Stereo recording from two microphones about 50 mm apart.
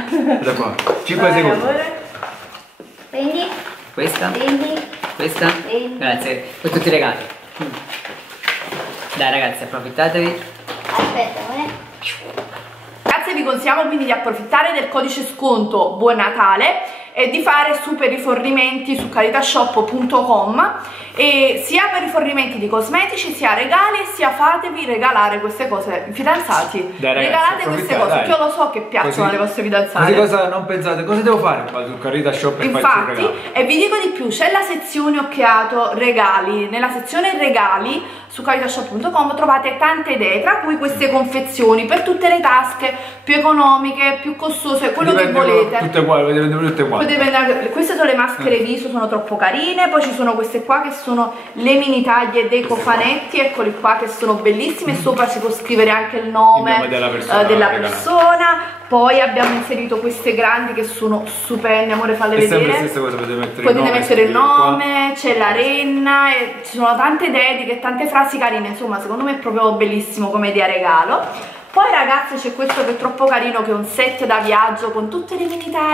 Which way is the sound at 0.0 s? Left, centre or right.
Centre.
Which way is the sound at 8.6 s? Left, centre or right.
Centre.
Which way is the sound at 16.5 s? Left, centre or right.
Centre.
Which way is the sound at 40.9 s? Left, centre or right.
Centre.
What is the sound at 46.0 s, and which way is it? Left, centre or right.
A man's voice, centre.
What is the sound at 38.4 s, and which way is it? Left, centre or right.
Speech, centre.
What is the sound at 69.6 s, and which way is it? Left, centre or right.
A woman's voice, centre.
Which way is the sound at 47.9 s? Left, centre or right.
Centre.